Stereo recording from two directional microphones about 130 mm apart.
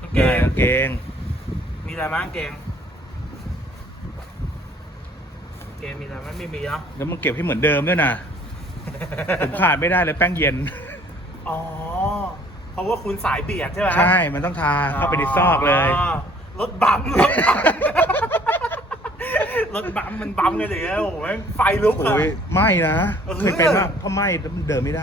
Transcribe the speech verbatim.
กางเกงมีอะไรมั้งเกงเกงมีอะไรมั้งไม่มีเนาะแล้วมันเก็บให้เหมือนเดิมด้วยนะผมขาดไม่ได้เลยแป้งเย็นอ๋อเพราะว่าคุณสายเบียดใช่ไหมใช่มันต้องทาเข้าไปในซอกเลยรถบัมรถบัมรถบัมมันบัมกันเลยโอ้โหไฟลุกเลยไม่นะเคยเป็นมากเพราะไหม้แล้วมันเดินไม่ได้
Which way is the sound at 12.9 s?
5° left (ahead or behind).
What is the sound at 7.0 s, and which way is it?
Speech, 15° left (ahead or behind).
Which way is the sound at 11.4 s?
15° left (ahead or behind).